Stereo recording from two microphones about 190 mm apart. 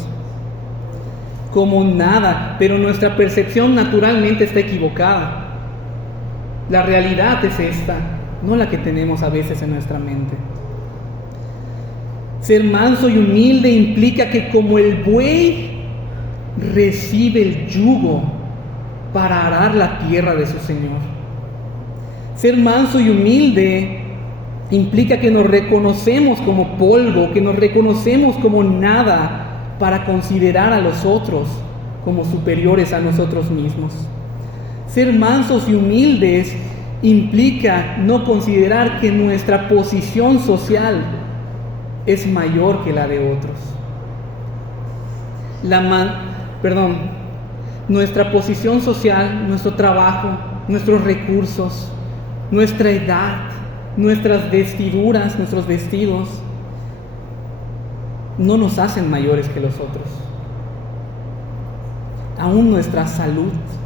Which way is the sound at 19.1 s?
60° left (ahead or behind).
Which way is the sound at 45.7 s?
65° left (ahead or behind).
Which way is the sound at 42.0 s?
65° left (ahead or behind).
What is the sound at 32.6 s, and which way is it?
A woman's voice, 65° left (ahead or behind).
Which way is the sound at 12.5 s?
65° left (ahead or behind).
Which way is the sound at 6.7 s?
55° left (ahead or behind).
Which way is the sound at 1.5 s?
65° left (ahead or behind).